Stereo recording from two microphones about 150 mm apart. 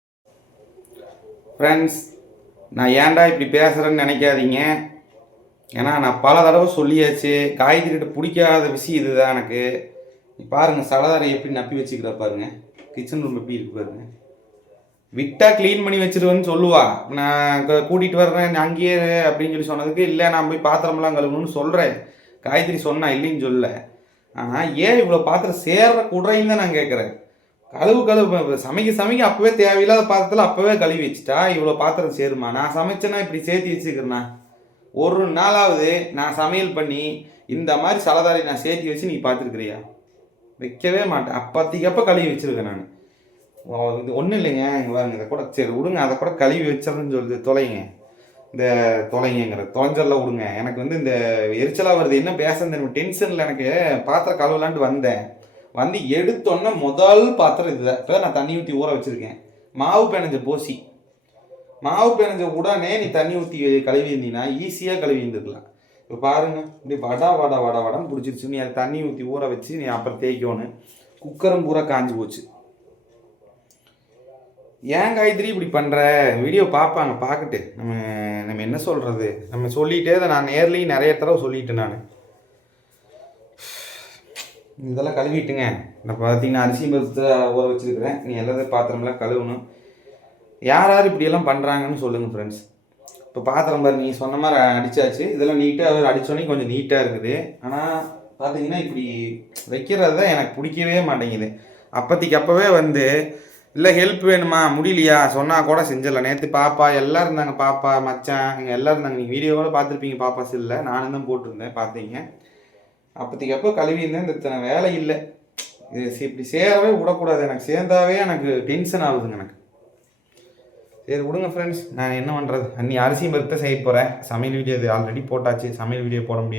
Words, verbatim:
Friends, நான் ஏன்டா இப்படி பேசுகிறேன்னு நினைக்காதீங்க. ஏன்னா நான் பல தடவை சொல்லியாச்சு, காயத்ரிகிட்ட பிடிக்காத விஷயம் இது தான் எனக்கு. பாருங்கள் சலதாரை எப்படி நப்பி வச்சுக்கிறா பாருங்கள், கிச்சன் ரூம் எப்படி இருக்கு பாருங்கள். விட்டால் க்ளீன் பண்ணி வச்சிருவேன்னு சொல்லுவா. நான் கூட்டிகிட்டு வர்றேன் அங்கேயே அப்படின்னு சொல்லி சொன்னதுக்கு இல்லை நான் போய் பாத்திரமெல்லாம் கழுவணும்னு சொல்கிறேன். காயத்ரி சொன்னா இல்லைன்னு சொல்ல. ஆனால் ஏன் இவ்வளோ பாத்திரம் சேர்ற குடுறைன்னு தான் நான் கேட்குறேன். கழுவு கழுவு சமைக்க சமைக்க அப்போவே தேவையில்லாத பாத்திரத்தில் அப்போவே கழுவி வச்சுட்டா இவ்வளோ பாத்திரம் சேருமா? நான் சமைச்சேன்னா இப்படி சேர்த்து வச்சுக்கிறேண்ணா. ஒரு நாளாவது நான் சமையல் பண்ணி இந்த மாதிரி சலதாரி நான் சேர்த்து வச்சு நீ பார்த்துருக்குறியா? வைக்கவே மாட்டேன். அப்போத்திக்கு அப்போ கழுவி வச்சுருக்கேன் நான். இது ஒன்றும் இல்லைங்க, இங்கே பாருங்க, இதை கூட சரி விடுங்க, அதை கூட கழுவி வச்சிடறேன்னு சொல்லுது. தொலைங்க இந்த தொலைங்கிற தொலைஞ்செல்லாம் விடுங்க. எனக்கு வந்து இந்த எரிச்சலாக வருது. என்ன பேசுறது டென்ஷனில் எனக்கு பாத்திரம் கழுவலான்ட்டு வந்தேன். வந்து எடுத்தோன்னே முதல் பாத்திரம் இதுதான். இப்போ நான் தண்ணி ஊற்றி ஊற வச்சுருக்கேன். மாவு பிணைஞ்ச போசி மாவு பிணைஞ்ச உடனே நீ தண்ணி ஊற்றி கழுவி இருந்தீங்கன்னா ஈஸியாக கழுவி இருந்துருக்கலாம். இப்போ பாருங்கள் இப்படி வடா வடா வடா வடான்னு பிடிச்சிருச்சு. நீ அதை தண்ணி ஊற்றி ஊற வச்சு நீ அப்புறம் தேய்க்கணும். குக்கரும் பூரா காஞ்சி போச்சு. ஏன் காயத்ரி இப்படி பண்ணுற? வீடியோ பார்ப்பாங்க, பார்க்கட்டு நம்ம நம்ம என்ன சொல்கிறது, நம்ம சொல்லிகிட்டே தான். நான் நேர்லேயும் நிறைய தடவை சொல்லிட்டேன் நான். இதெல்லாம் கழுவிட்டுங்க. நான் பார்த்தீங்கன்னா அரிசி பருத்து ஊற வச்சுருக்கிறேன். நீ எல்லாத்தையும் பாத்திரமெல்லாம் கழுவணும். யார் யார் இப்படியெல்லாம் பண்ணுறாங்கன்னு சொல்லுங்கள் ஃப்ரெண்ட்ஸ். இப்போ பாத்திரம் பாரு, நீ சொன்ன மாதிரி அடித்தாச்சு. இதெல்லாம் நீட்டாக அடித்தோன்னே கொஞ்சம் நீட்டாக இருக்குது. ஆனால் பார்த்தீங்கன்னா இப்படி வைக்கிறது தான் எனக்கு பிடிக்கவே மாட்டேங்குது. அப்போதைக்கு அப்போவே வந்து இல்லை ஹெல்ப் வேணுமா, முடியலையா சொன்னால் கூட செஞ்சிடலாம். நேற்று பாப்பா எல்லாம் இருந்தாங்க, பாப்பா மச்சான் இங்கே எல்லாம் இருந்தாங்க. நீங்கள் வீடியோ கூட பார்த்துருப்பீங்க. பாப்பா இல்லை, நானும் தான் போட்டிருந்தேன், பார்த்தீங்க. அப்போதைக்கு அப்போ கழுவி இருந்தேன். இந்த இத்தனை வேலை இல்லை. இது இப்படி சேரவே விடக்கூடாது. எனக்கு சேர்ந்தாவே எனக்கு டென்ஷன் ஆகுதுங்க எனக்கு. சரி விடுங்க ஃப்ரெண்ட்ஸ், நான் என்ன பண்ணுறது. அன்னி அரிசி பருத்தை செய்ய போகிறேன். சமையல் வீடியோ இது ஆல்ரெடி போட்டாச்சு. சமையல் வீடியோ போட முடியாது.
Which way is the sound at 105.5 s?
5° left (ahead or behind).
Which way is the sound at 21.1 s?
10° left (ahead or behind).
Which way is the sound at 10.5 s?
20° left (ahead or behind).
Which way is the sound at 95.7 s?
10° left (ahead or behind).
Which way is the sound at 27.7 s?
5° left (ahead or behind).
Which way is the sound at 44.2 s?
30° left (ahead or behind).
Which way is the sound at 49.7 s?
10° left (ahead or behind).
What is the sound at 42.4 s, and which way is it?
A man's voice, 15° left (ahead or behind).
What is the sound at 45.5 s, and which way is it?
A man's voice, 10° left (ahead or behind).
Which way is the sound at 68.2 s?
10° left (ahead or behind).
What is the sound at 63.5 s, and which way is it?
Speech, 15° left (ahead or behind).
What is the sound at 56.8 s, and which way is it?
Speech, 35° left (ahead or behind).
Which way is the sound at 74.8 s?
5° left (ahead or behind).